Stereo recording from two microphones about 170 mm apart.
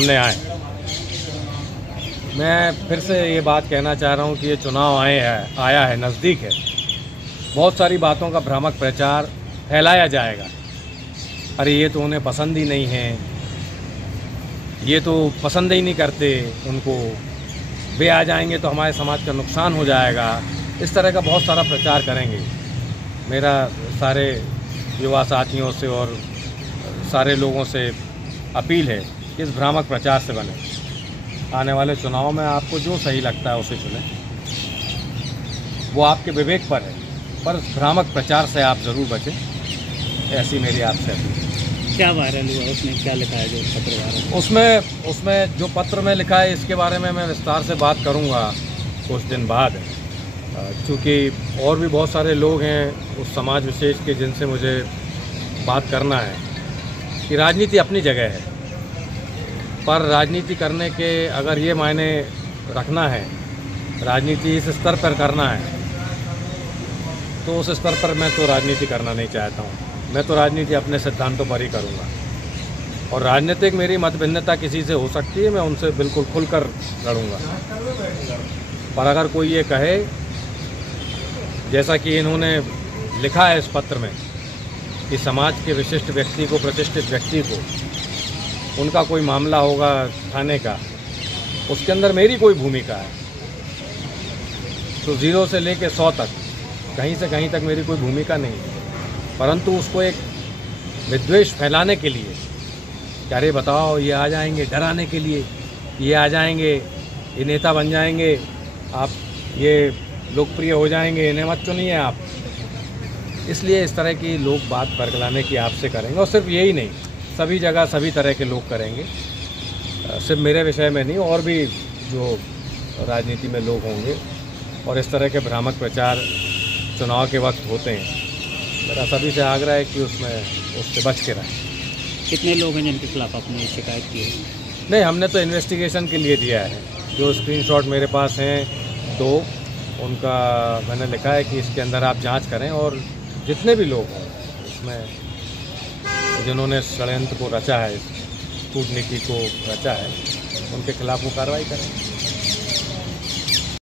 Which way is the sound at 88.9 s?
5° right (ahead or behind).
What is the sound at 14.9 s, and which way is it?
Speech, 5° right (ahead or behind).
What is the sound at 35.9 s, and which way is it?
Speech, 10° right (ahead or behind).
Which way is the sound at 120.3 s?
5° right (ahead or behind).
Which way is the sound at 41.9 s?
60° right (ahead or behind).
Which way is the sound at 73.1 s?
5° right (ahead or behind).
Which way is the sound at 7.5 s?
5° right (ahead or behind).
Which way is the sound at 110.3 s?
10° right (ahead or behind).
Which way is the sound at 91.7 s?
10° right (ahead or behind).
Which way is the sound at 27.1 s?
5° right (ahead or behind).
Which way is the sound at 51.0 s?
5° right (ahead or behind).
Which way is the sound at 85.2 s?
5° right (ahead or behind).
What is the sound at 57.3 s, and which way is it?
Speech, centre (ahead or behind).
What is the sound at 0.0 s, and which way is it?
Speech, centre (ahead or behind).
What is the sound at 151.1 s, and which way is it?
Speech, 5° right (ahead or behind).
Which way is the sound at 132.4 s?
45° right (ahead or behind).